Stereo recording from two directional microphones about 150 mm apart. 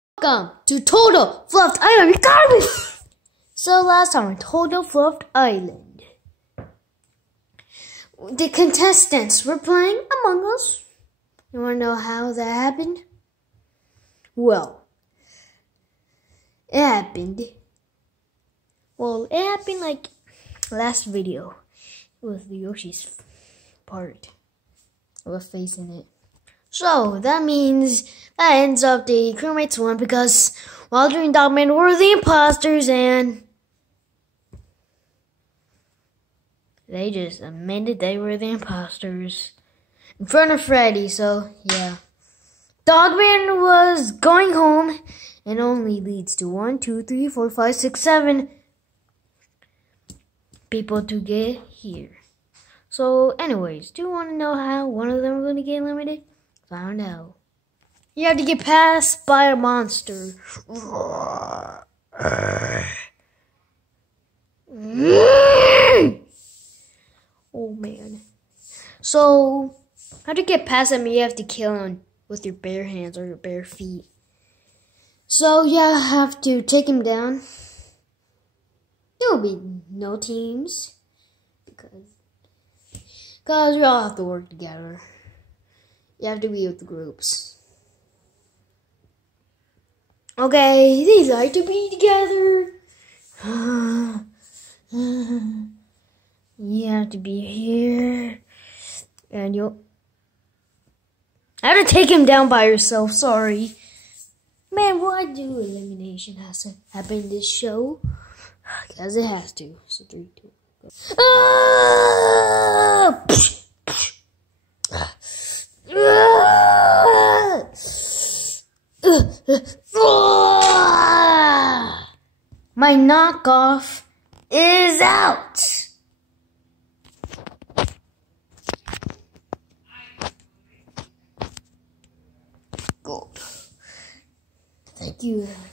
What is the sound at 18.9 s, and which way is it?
A child's voice, 10° left (ahead or behind).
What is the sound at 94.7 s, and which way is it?
Humming, 25° left (ahead or behind).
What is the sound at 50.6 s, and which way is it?
Speech, 10° left (ahead or behind).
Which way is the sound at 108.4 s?
15° left (ahead or behind).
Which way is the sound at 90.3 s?
20° left (ahead or behind).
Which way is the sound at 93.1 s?
10° left (ahead or behind).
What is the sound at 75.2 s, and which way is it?
Speech, 30° left (ahead or behind).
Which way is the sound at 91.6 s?
35° left (ahead or behind).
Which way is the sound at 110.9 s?
25° left (ahead or behind).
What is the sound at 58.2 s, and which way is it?
A woman's voice, 5° left (ahead or behind).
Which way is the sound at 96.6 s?
15° left (ahead or behind).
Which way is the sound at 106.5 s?
25° left (ahead or behind).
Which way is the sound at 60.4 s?
Centre (ahead or behind).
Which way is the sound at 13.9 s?
10° left (ahead or behind).